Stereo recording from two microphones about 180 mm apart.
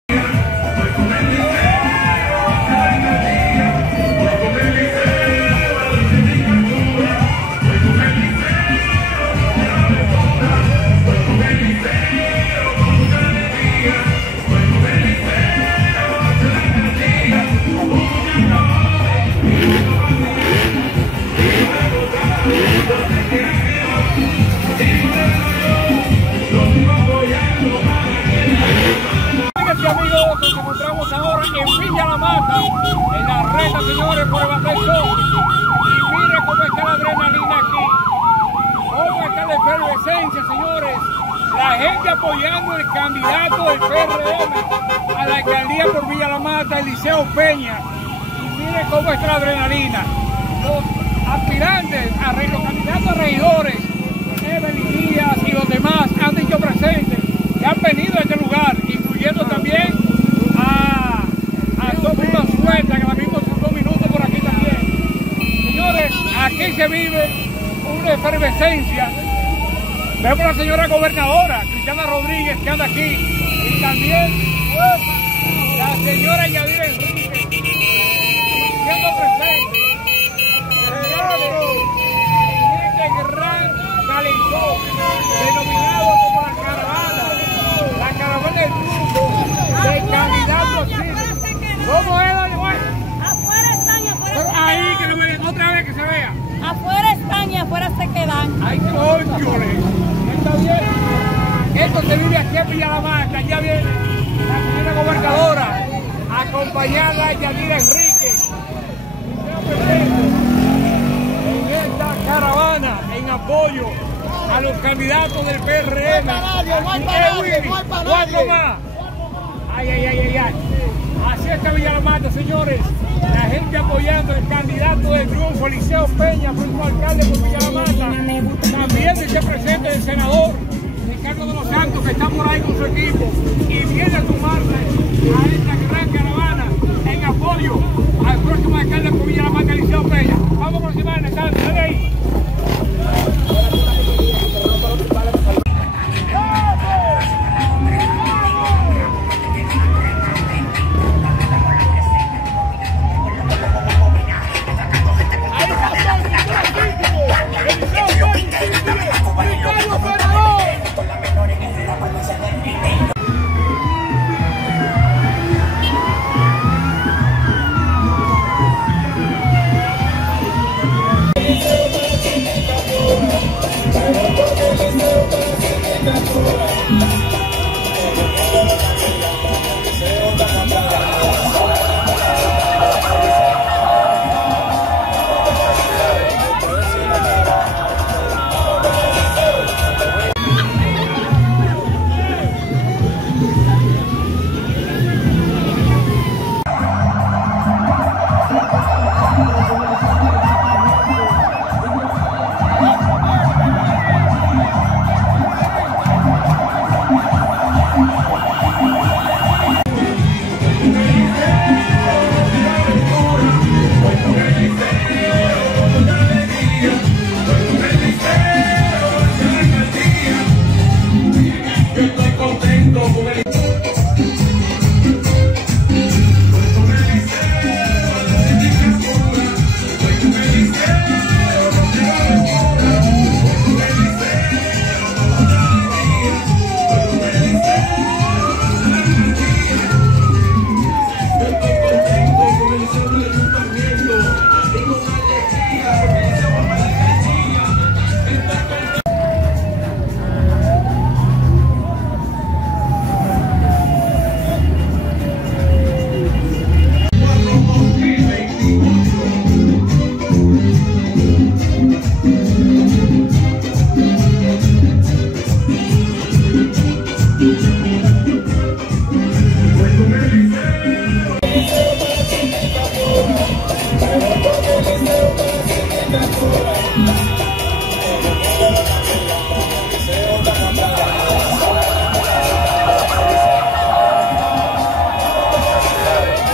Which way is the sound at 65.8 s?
Centre (ahead or behind).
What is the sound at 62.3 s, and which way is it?
Vehicle, 5° right (ahead or behind).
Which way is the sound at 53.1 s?
5° right (ahead or behind).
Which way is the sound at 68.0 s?
5° right (ahead or behind).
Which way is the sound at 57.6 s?
5° right (ahead or behind).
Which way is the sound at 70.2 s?
5° right (ahead or behind).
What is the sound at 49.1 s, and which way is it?
Speech, 10° right (ahead or behind).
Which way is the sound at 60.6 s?
5° right (ahead or behind).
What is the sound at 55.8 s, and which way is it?
Vehicle, 5° right (ahead or behind).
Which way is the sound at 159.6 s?
35° right (ahead or behind).